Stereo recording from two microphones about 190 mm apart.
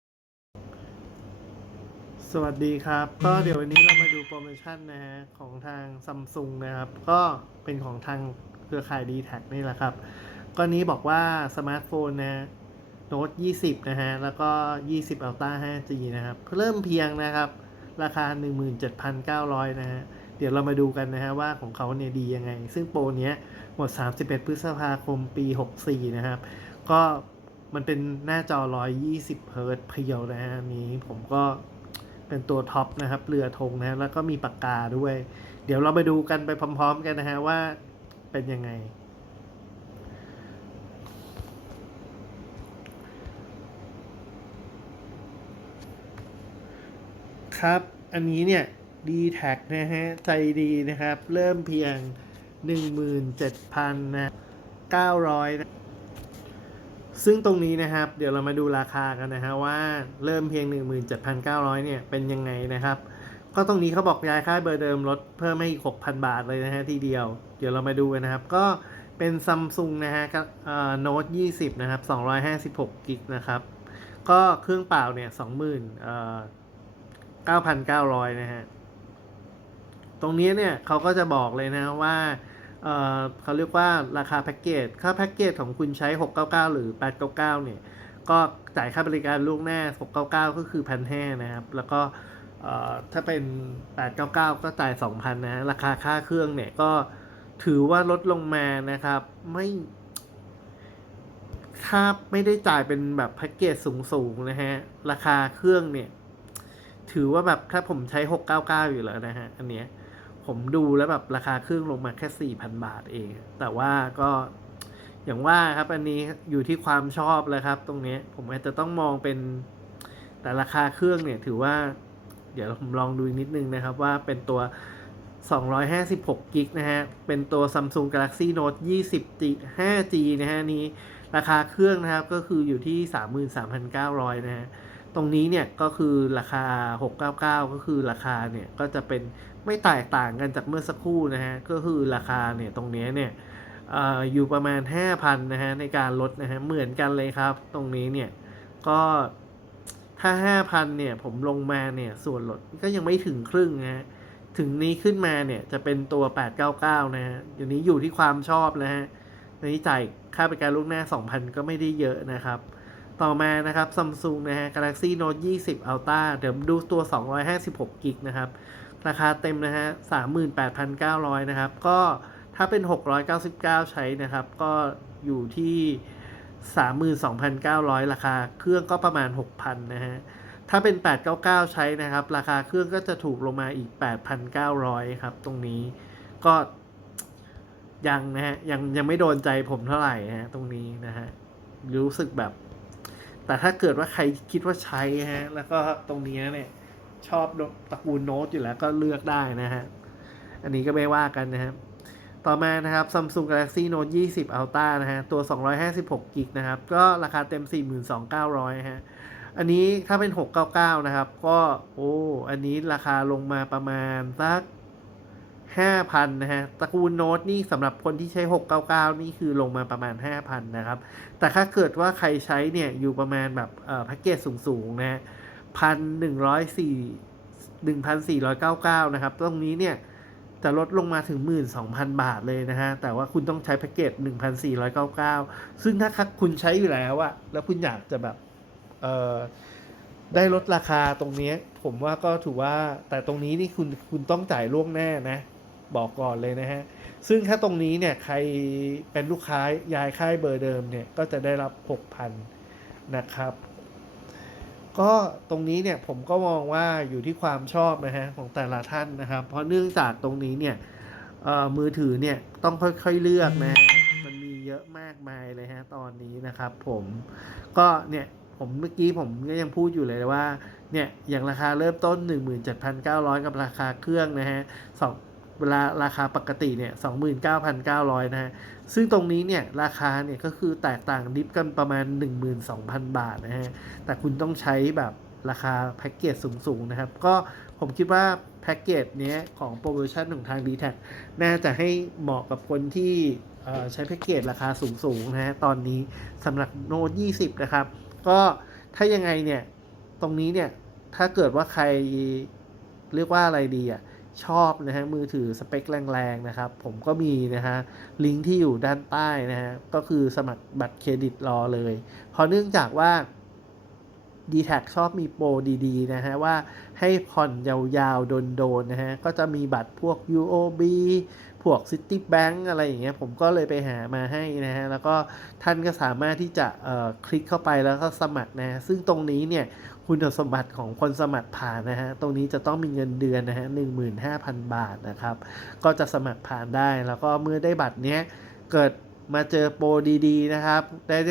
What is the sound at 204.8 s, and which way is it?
Speech, 5° left (ahead or behind).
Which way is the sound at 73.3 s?
5° right (ahead or behind).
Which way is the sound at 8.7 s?
10° right (ahead or behind).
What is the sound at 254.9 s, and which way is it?
Speech, 15° right (ahead or behind).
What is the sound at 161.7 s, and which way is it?
Speech, 10° left (ahead or behind).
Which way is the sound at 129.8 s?
10° left (ahead or behind).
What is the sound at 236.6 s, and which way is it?
Speech, 15° right (ahead or behind).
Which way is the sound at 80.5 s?
10° right (ahead or behind).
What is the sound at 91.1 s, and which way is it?
Speech, 5° left (ahead or behind).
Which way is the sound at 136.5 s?
5° left (ahead or behind).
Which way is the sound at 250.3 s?
10° right (ahead or behind).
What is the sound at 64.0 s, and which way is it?
Speech, 10° right (ahead or behind).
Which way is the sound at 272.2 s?
10° left (ahead or behind).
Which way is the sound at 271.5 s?
5° left (ahead or behind).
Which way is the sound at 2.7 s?
5° right (ahead or behind).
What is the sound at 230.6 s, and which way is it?
Speech, centre (ahead or behind).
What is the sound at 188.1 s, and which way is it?
Speech, 10° left (ahead or behind).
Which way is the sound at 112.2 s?
10° right (ahead or behind).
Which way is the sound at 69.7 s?
10° left (ahead or behind).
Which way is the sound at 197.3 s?
10° right (ahead or behind).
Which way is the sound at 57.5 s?
10° right (ahead or behind).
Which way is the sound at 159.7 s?
10° left (ahead or behind).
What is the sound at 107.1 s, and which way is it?
Speech, 5° left (ahead or behind).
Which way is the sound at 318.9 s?
10° left (ahead or behind).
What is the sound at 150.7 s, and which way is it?
Speech, 10° left (ahead or behind).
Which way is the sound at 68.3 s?
10° right (ahead or behind).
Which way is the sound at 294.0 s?
15° right (ahead or behind).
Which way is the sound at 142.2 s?
10° left (ahead or behind).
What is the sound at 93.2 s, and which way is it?
Speech, 15° right (ahead or behind).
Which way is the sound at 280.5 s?
10° right (ahead or behind).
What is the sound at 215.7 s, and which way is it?
Speech, 10° left (ahead or behind).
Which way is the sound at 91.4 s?
5° right (ahead or behind).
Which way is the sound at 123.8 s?
5° left (ahead or behind).